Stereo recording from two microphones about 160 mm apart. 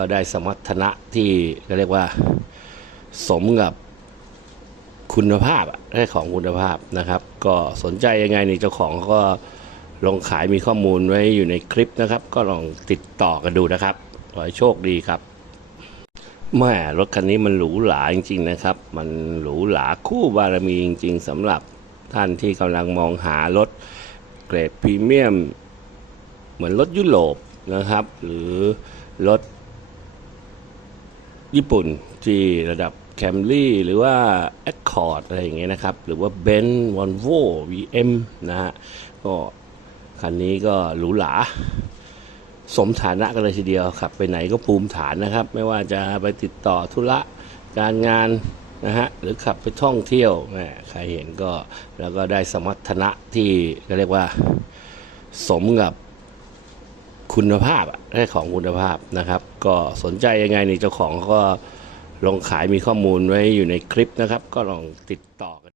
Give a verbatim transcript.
ได้สมรรถนะที่เรียกว่าสมกับคุณภาพได้ของคุณภาพนะครับก็สนใจยังไงนี่เจ้าของก็ลงขายมีข้อมูลไว้อยู่ในคลิปนะครับก็ลองติดต่อกันดูนะครับขอให้โชคดีครับแม่รถคันนี้มันหรูหราจริงๆนะครับมันหรูหราคู่บารมีจริงๆสำหรับท่านที่กำลังมองหารถเกรดพรีเมียมเหมือนรถยุโรปนะครับหรือรถญี่ปุ่นที่ระดับแคมรี่หรือว่า Accord อะไรอย่างเงี้ยนะครับหรือว่า Benz Volvo วี เอ็ม นะฮะก็คันนี้ก็หรูหราสมฐานะกันเลยทีเดียวครับไปไหนก็ภูมิฐานนะครับไม่ว่าจะไปติดต่อธุระการงานนะฮะหรือขับไปท่องเที่ยวแหมใครเห็นก็แล้วก็ได้สมรรถนะที่เรียกว่าสมกับคุณภาพได้ของคุณภาพนะครับก็สนใจยังไงนี่เจ้าของก็ลงขายมีข้อมูลไว้อยู่ในคลิปนะครับก็ลองติดต่อกัน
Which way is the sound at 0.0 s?
45° right (ahead or behind).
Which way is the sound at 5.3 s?
55° right (ahead or behind).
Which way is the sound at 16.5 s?
45° right (ahead or behind).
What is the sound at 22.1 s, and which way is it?
Speech, 50° right (ahead or behind).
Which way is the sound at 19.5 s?
55° right (ahead or behind).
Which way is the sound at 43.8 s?
40° right (ahead or behind).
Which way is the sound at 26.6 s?
55° right (ahead or behind).